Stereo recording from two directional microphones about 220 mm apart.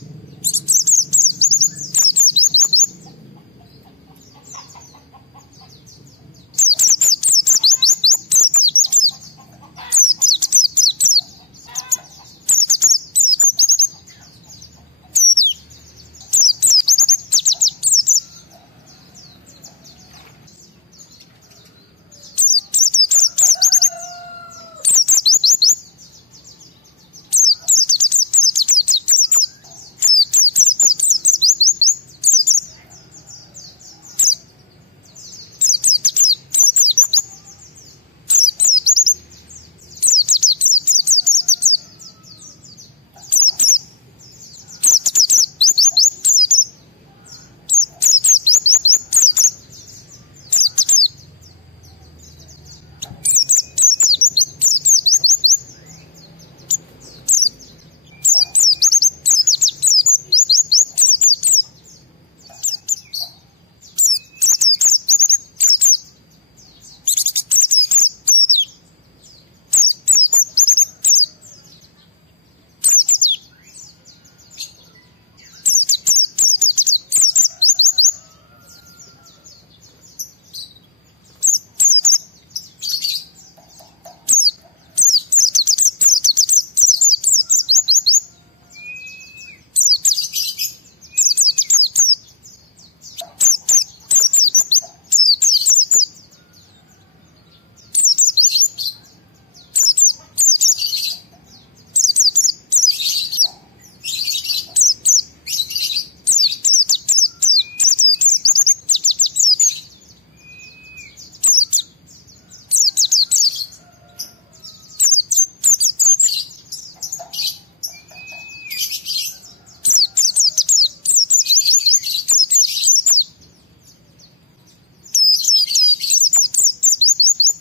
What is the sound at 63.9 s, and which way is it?
Bird, 15° right (ahead or behind).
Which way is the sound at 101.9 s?
15° right (ahead or behind).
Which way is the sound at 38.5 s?
5° right (ahead or behind).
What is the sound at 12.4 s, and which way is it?
Chirp, 10° right (ahead or behind).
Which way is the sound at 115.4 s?
25° right (ahead or behind).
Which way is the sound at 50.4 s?
5° left (ahead or behind).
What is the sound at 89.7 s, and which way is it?
Bird, 20° right (ahead or behind).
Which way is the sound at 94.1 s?
5° left (ahead or behind).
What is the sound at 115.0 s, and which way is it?
Chirp, 10° right (ahead or behind).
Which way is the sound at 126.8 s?
10° right (ahead or behind).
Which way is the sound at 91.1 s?
25° right (ahead or behind).